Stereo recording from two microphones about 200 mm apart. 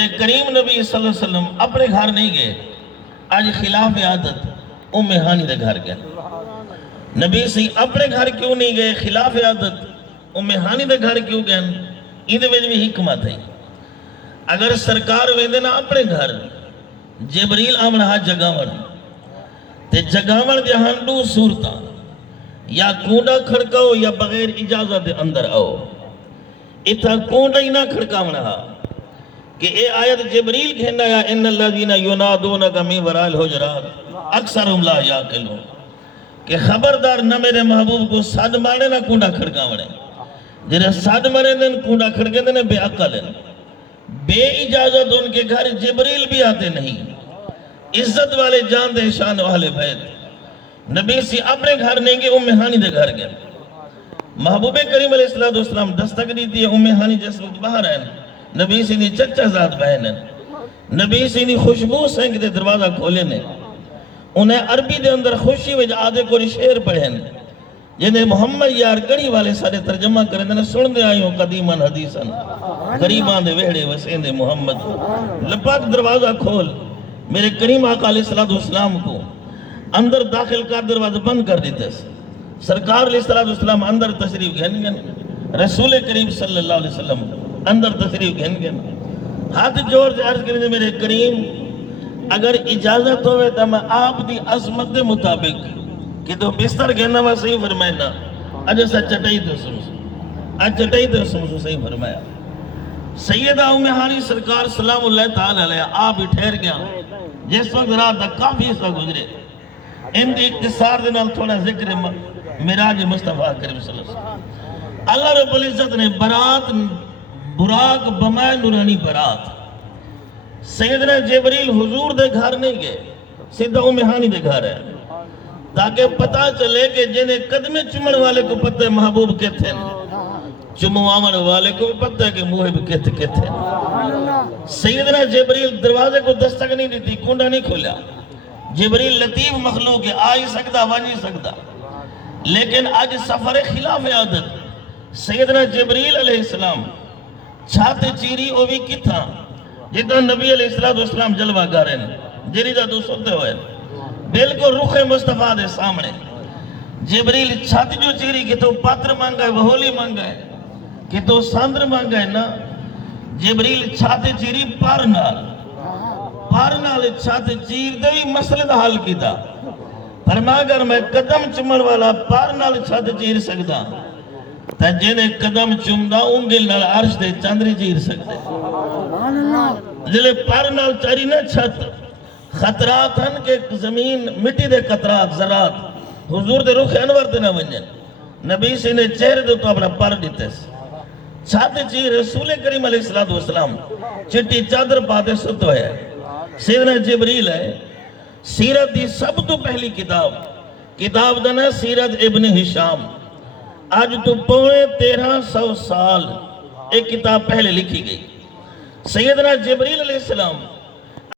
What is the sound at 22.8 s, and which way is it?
A man's voice, 60° left (ahead or behind).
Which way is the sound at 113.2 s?
50° left (ahead or behind).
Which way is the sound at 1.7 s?
45° left (ahead or behind).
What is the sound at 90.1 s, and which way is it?
A man's voice, 60° left (ahead or behind).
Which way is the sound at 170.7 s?
55° left (ahead or behind).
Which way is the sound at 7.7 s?
55° left (ahead or behind).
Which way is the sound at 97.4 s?
60° left (ahead or behind).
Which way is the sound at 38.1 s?
55° right (ahead or behind).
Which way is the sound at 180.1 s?
25° right (ahead or behind).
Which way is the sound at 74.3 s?
50° left (ahead or behind).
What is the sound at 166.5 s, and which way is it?
A man's voice, 55° left (ahead or behind).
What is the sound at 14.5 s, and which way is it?
A man's voice, 50° left (ahead or behind).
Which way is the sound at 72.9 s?
55° left (ahead or behind).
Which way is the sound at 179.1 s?
45° left (ahead or behind).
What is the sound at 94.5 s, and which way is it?
A man's voice, 20° left (ahead or behind).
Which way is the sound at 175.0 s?
30° right (ahead or behind).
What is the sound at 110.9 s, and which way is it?
A man's voice, 45° left (ahead or behind).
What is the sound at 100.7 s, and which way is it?
A man's voice, 55° right (ahead or behind).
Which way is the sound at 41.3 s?
55° right (ahead or behind).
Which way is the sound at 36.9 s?
55° left (ahead or behind).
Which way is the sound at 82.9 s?
25° right (ahead or behind).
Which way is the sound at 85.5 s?
50° left (ahead or behind).